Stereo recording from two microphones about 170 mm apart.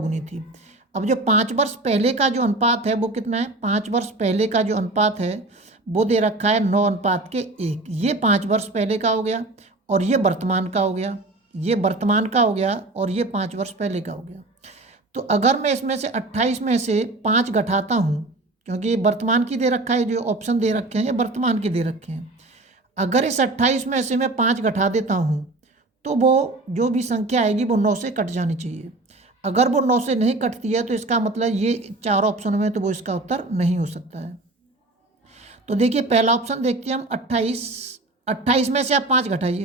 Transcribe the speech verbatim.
गुनी थी। अब जो पाँच वर्ष पहले का जो अनुपात है वो कितना है, पाँच वर्ष पहले का जो अनुपात है वो दे रखा है नौ अनुपात के एक। ये पाँच वर्ष पहले का हो गया और ये वर्तमान का हो गया, ये वर्तमान का हो गया और ये पाँच वर्ष पहले का हो गया। तो अगर मैं इसमें से अट्ठाईस में से पाँच घटाता हूँ, क्योंकि ये वर्तमान की दे रखा है, जो ऑप्शन दे रखे हैं ये वर्तमान के दे रखे हैं, अगर इस अट्ठाईस में से मैं पाँच घटा देता हूँ तो वो जो भी संख्या आएगी वो नौ से कट जानी चाहिए। अगर वो नौ से नहीं कटती है तो इसका मतलब ये चार ऑप्शन में तो वो इसका उत्तर नहीं हो सकता है। तो देखिए पहला ऑप्शन देखते हैं हम, अट्ठाईस, अट्ठाईस में से आप पाँच घटाइए,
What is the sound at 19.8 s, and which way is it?
A woman's voice, 40° right (ahead or behind).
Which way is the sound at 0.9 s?
45° right (ahead or behind).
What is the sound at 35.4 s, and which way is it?
A woman's voice, 40° right (ahead or behind).